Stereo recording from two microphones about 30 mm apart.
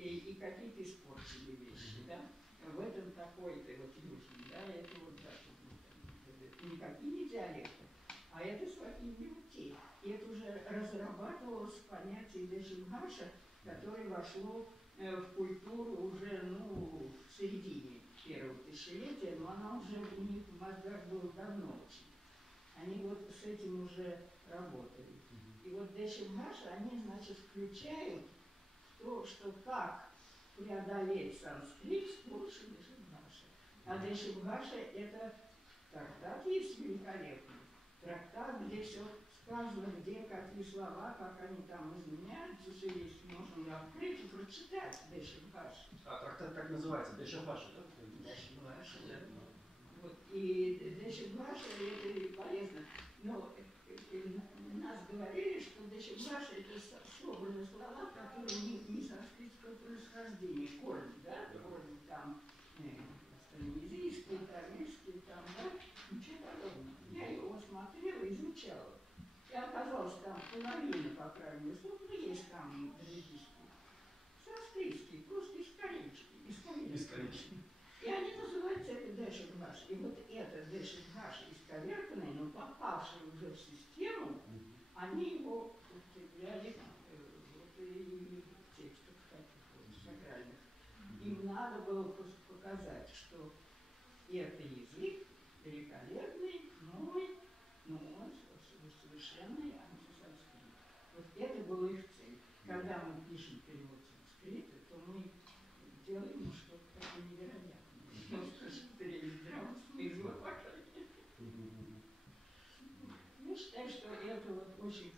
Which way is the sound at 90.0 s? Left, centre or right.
Centre.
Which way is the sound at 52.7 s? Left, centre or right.
Centre.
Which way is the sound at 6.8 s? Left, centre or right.
Centre.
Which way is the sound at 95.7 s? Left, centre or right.
Centre.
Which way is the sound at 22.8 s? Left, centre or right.
Centre.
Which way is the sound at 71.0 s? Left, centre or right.
Centre.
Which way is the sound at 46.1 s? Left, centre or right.
Centre.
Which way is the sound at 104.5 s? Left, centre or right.
Centre.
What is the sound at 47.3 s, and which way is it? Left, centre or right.
Speech, centre.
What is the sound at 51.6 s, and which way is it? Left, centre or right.
Speech, centre.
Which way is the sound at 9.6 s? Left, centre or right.
Centre.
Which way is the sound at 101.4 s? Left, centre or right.
Centre.